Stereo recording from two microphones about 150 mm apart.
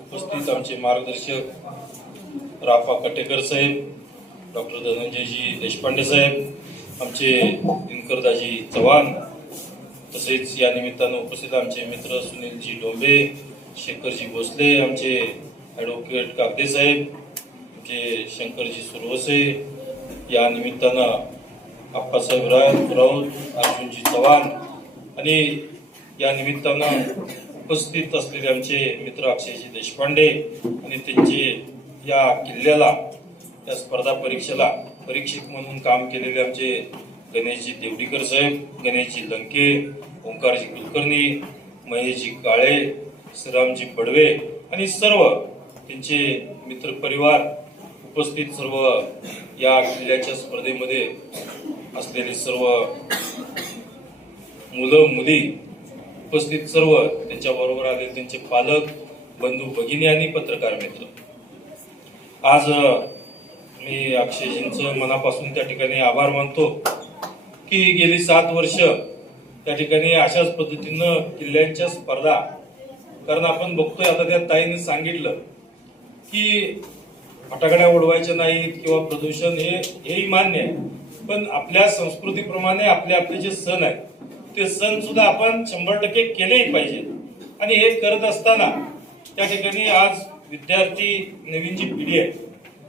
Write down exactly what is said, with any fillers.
उपस्थित आमचे मार्गदर्शक राफा कटेकर साहेब, डॉक्टर धनंजयजी देशपांडे साहेब, आमचे दिनकरदाजी चव्हाण, तसेच या निमित्तानं उपस्थित आमचे मित्र सुनीलजी डोंबे, शेखरजी भोसले, आमचे ॲडव्होकेट कागदे साहेब, आमचे शंकरजी सुरवसे, या निमित्तानं आप्पासाहेब राऊत, अर्जुनजी चव्हाण आणि या निमित्तानं उपस्थित असलेले आमचे मित्र अक्षयजी देशपांडे आणि त्यांचे या किल्ल्याला, या स्पर्धा परीक्षेला परीक्षक म्हणून काम केलेले आमचे गणेशजी देवडीकर साहेब, गणेशजी लंके, ओंकारजी कुलकर्णी, महेशजी काळे, श्रीरामजी बडवे आणि सर्व त्यांचे मित्रपरिवार, उपस्थित सर्व या किल्ल्याच्या स्पर्धेमध्ये असलेले सर्व मुलं मुली, उपस्थित सर्व त्यांच्या बरोबर आले त्यांचे पालक, बंधू भगिनी आणि पत्रकार मित्र, आज मी अक्षयजींचं मनापासून त्या ठिकाणी आभार मानतो की गेली सात वर्ष त्या ठिकाणी अशाच पद्धतीनं किल्ल्यांच्या स्पर्धा, कारण आपण बघतोय आता त्या ताईने सांगितलं की फटाकड्या उडवायच्या नाहीत किंवा प्रदूषण, हे हेही मान्य आहे, पण आपल्या संस्कृतीप्रमाणे आपले आपले जे सण आहेत ते सण सुद्धा आपण शंभर टक्के केलेही पाहिजेत आणि हे करत असताना त्या ठिकाणी आज विद्यार्थी, नवीन जी पिढी आहे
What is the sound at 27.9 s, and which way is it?
A man's voice, 45° left (ahead or behind).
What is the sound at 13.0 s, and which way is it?
A man's voice, 40° left (ahead or behind).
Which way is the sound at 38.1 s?
40° left (ahead or behind).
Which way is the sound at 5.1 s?
40° left (ahead or behind).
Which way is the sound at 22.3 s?
40° left (ahead or behind).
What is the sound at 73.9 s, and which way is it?
A man's voice, 40° left (ahead or behind).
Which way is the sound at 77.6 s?
40° left (ahead or behind).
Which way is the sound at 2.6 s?
40° left (ahead or behind).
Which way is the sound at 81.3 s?
40° left (ahead or behind).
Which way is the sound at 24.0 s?
40° left (ahead or behind).